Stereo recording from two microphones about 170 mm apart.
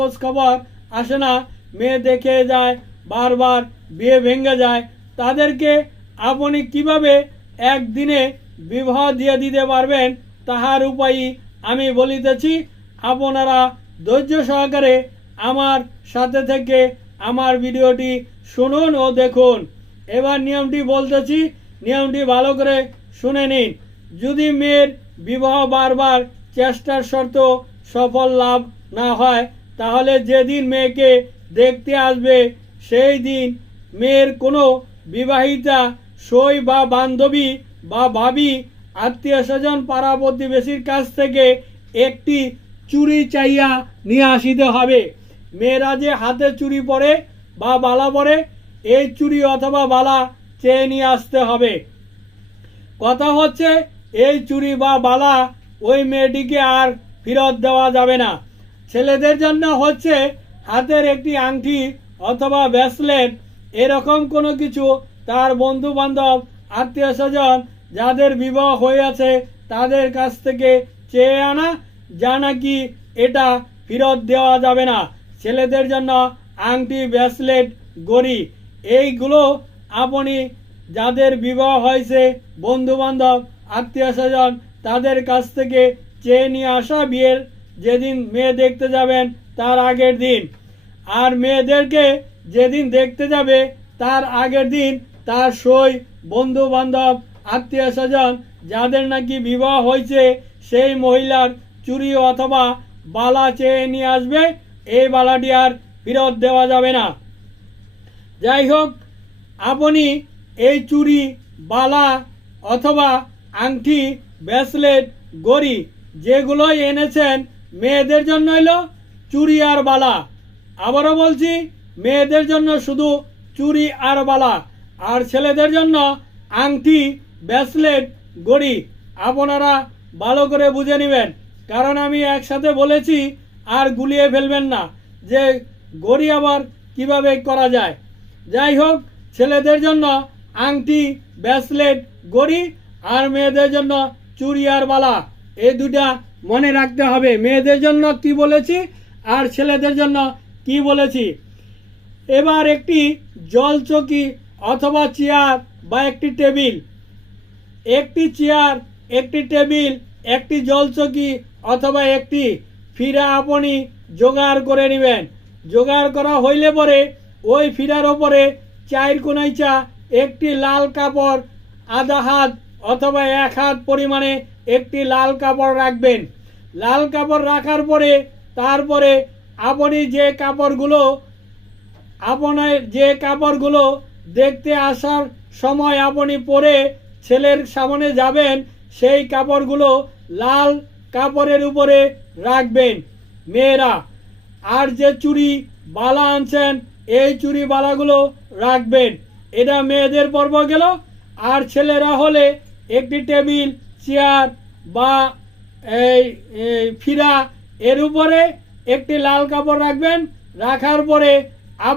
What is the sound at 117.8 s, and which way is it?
Speech, centre (ahead or behind).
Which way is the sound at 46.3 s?
45° left (ahead or behind).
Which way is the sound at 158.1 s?
Centre (ahead or behind).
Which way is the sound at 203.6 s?
Centre (ahead or behind).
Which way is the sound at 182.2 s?
Centre (ahead or behind).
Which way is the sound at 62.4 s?
Centre (ahead or behind).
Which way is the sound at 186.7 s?
Centre (ahead or behind).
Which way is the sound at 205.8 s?
Centre (ahead or behind).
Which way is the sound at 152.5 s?
Centre (ahead or behind).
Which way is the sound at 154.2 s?
Centre (ahead or behind).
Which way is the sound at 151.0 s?
Centre (ahead or behind).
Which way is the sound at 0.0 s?
5° right (ahead or behind).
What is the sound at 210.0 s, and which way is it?
Speech, centre (ahead or behind).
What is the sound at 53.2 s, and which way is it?
Speech, centre (ahead or behind).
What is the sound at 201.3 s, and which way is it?
Speech, centre (ahead or behind).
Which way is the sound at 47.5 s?
Centre (ahead or behind).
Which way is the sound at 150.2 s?
Centre (ahead or behind).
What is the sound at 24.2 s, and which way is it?
Speech, centre (ahead or behind).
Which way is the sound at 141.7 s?
Centre (ahead or behind).